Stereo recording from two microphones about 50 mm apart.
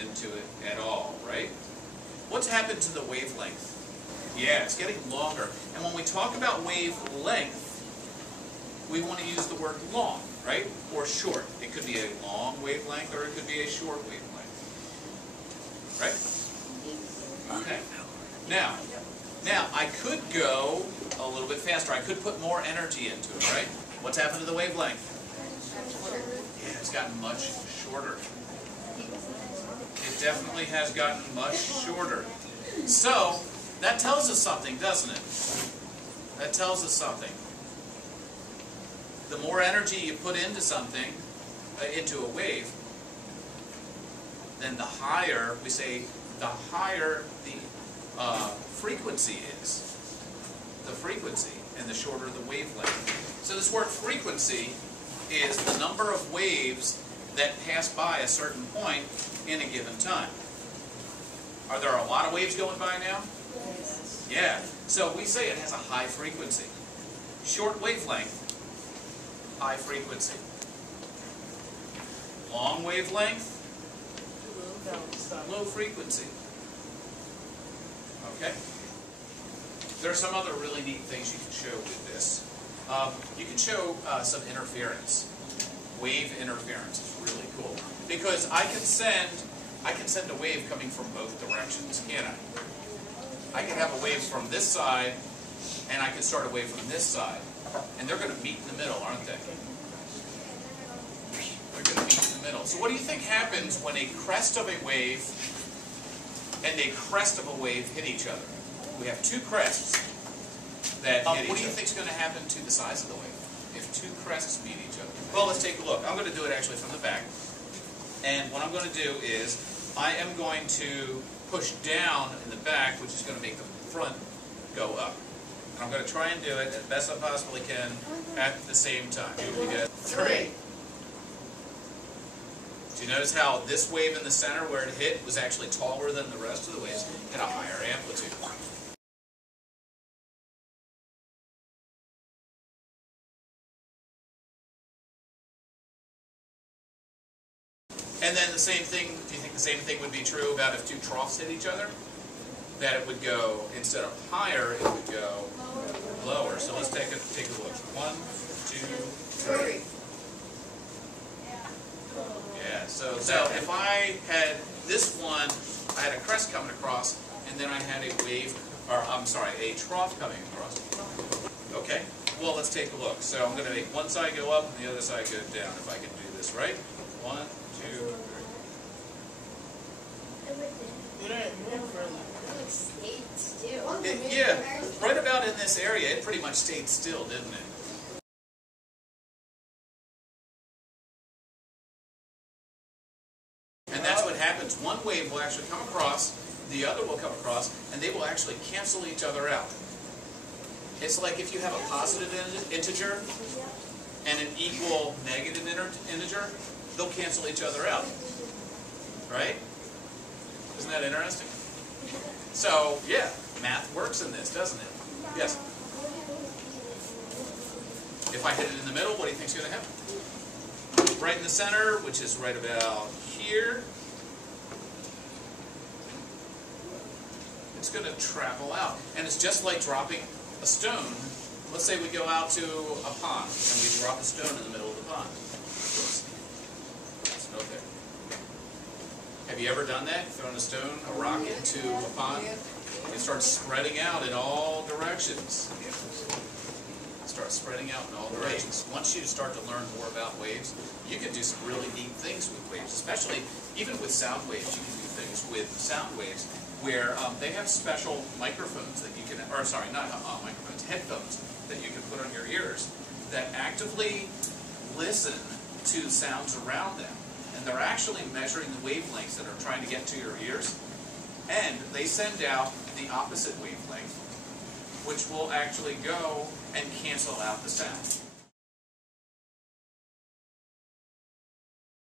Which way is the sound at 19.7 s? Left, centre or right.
Centre.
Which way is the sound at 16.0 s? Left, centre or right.
Right.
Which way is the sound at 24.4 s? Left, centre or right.
Centre.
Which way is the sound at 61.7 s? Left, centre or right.
Centre.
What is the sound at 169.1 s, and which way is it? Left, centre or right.
Speech, centre.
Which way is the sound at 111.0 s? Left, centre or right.
Centre.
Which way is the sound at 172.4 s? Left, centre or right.
Centre.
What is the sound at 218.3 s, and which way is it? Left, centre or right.
Speech, centre.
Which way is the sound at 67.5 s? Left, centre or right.
Centre.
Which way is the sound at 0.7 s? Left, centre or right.
Centre.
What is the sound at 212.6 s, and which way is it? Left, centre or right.
A man's voice, centre.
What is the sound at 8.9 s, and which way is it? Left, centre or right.
Speech, centre.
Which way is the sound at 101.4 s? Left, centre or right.
Right.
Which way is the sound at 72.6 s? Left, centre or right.
Centre.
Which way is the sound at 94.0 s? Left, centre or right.
Centre.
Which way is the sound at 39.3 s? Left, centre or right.
Centre.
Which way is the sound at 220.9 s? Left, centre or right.
Centre.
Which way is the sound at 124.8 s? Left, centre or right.
Centre.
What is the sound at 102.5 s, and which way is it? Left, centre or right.
Speech, centre.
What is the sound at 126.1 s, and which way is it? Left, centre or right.
Speech, centre.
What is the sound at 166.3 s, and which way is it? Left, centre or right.
Speech, centre.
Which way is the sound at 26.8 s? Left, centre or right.
Centre.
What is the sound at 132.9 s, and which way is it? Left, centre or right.
Speech, centre.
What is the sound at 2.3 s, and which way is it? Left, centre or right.
Speech, centre.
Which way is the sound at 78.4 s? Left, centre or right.
Centre.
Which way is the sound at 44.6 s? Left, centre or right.
Centre.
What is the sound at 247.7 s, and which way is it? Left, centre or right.
A man's voice, centre.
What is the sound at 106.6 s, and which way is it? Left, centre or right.
Speech, centre.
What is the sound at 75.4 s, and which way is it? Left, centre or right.
Speech, centre.